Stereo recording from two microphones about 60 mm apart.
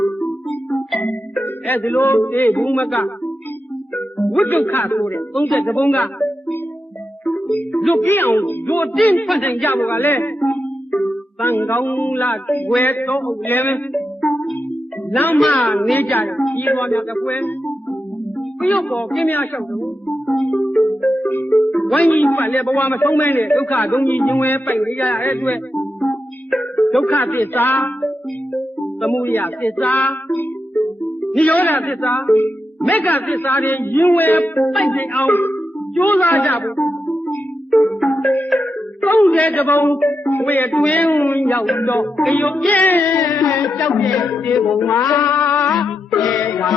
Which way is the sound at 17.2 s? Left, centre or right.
Left.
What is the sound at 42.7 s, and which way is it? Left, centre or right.
Speech, left.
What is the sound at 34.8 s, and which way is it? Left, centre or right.
Speech, left.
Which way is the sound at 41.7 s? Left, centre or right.
Left.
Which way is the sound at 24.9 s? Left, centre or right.
Left.